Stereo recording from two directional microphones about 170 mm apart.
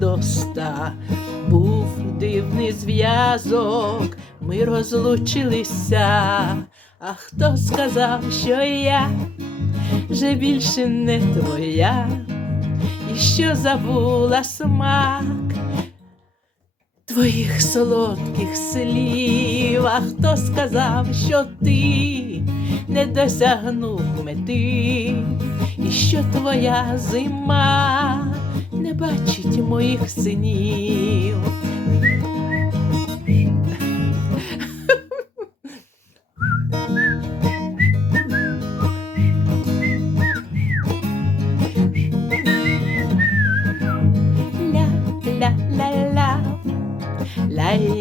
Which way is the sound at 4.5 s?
5° left (ahead or behind).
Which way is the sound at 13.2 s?
10° left (ahead or behind).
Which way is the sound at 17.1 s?
10° left (ahead or behind).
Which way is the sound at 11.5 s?
5° left (ahead or behind).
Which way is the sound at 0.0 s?
5° left (ahead or behind).